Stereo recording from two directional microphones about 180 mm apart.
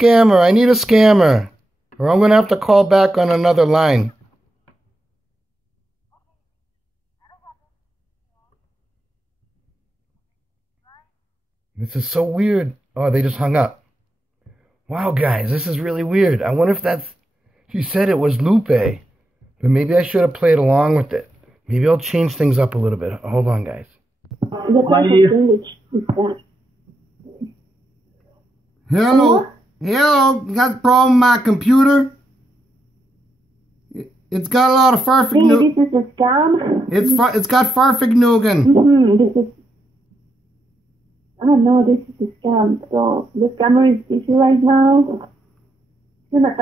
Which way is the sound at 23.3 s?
5° right (ahead or behind).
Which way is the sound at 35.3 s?
25° right (ahead or behind).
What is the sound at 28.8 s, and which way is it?
Speech, centre (ahead or behind).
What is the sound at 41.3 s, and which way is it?
Speech, 25° right (ahead or behind).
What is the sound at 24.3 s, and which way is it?
Speech, 25° right (ahead or behind).